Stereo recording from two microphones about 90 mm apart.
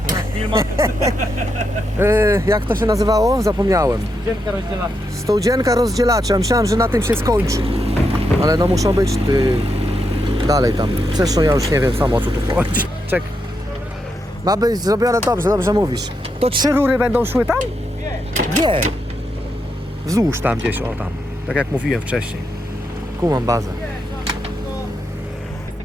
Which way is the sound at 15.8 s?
50° right (ahead or behind).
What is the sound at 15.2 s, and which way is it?
Speech, 25° right (ahead or behind).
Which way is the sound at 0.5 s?
35° right (ahead or behind).